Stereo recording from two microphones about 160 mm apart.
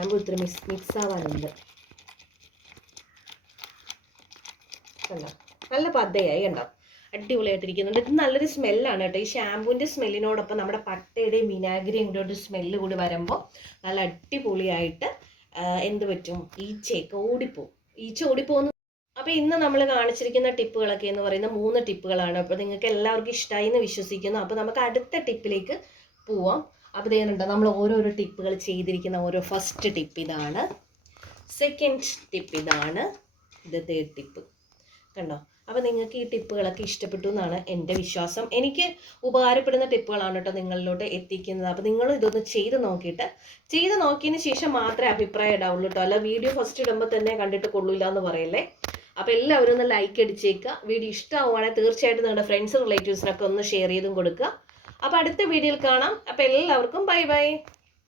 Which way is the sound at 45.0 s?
65° left (ahead or behind).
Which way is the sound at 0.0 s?
35° left (ahead or behind).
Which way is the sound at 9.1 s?
45° left (ahead or behind).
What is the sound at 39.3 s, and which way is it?
Speech, 45° left (ahead or behind).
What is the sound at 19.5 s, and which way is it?
A woman's voice, 55° left (ahead or behind).